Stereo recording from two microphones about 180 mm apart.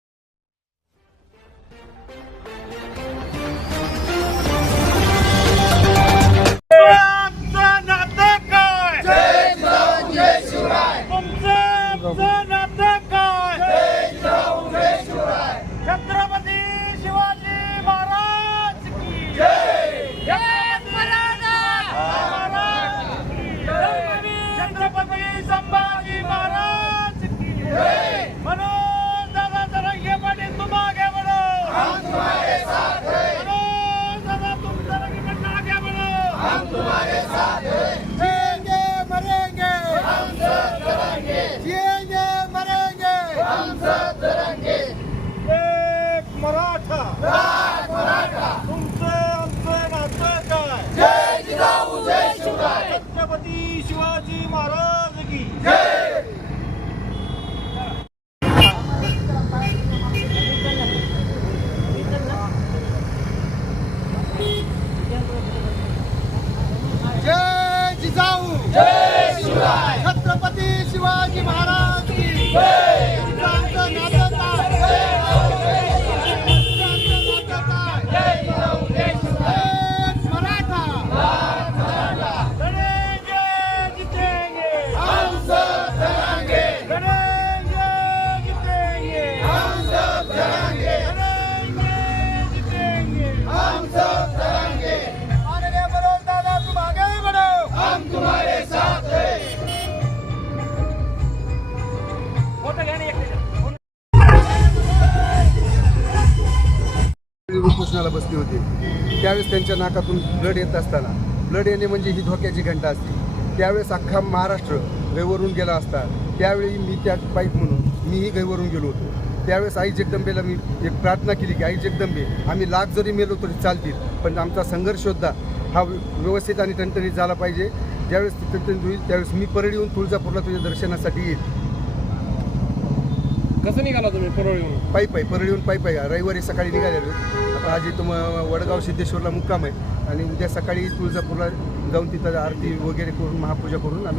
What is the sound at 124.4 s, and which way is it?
Speech, 5° left (ahead or behind).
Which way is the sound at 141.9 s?
5° left (ahead or behind).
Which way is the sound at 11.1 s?
Centre (ahead or behind).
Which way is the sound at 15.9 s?
15° right (ahead or behind).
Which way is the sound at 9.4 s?
65° left (ahead or behind).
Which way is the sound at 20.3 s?
5° right (ahead or behind).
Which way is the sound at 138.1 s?
Centre (ahead or behind).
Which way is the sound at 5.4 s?
Centre (ahead or behind).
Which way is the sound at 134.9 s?
Centre (ahead or behind).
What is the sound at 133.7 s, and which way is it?
Speech, 65° right (ahead or behind).